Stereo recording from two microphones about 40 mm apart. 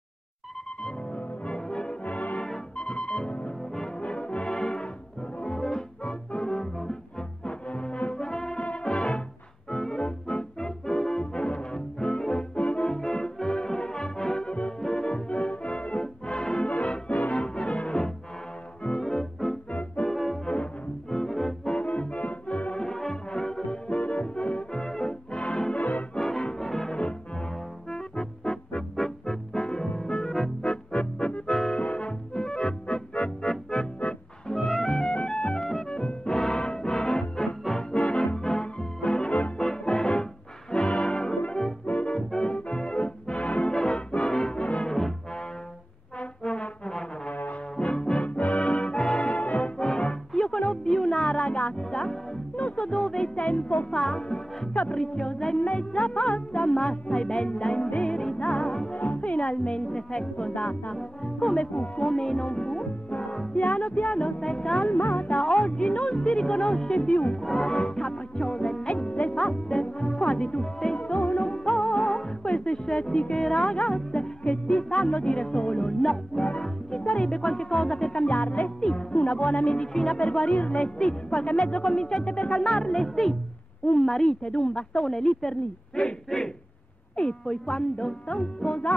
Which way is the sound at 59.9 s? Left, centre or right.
Centre.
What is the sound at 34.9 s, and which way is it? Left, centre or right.
Music, left.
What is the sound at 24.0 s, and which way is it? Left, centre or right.
Music, left.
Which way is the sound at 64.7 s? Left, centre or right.
Left.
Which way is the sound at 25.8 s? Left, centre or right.
Left.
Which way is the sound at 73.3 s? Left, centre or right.
Centre.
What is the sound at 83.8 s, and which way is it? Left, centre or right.
A woman's voice, left.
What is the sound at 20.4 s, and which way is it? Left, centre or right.
Music, left.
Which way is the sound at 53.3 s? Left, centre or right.
Left.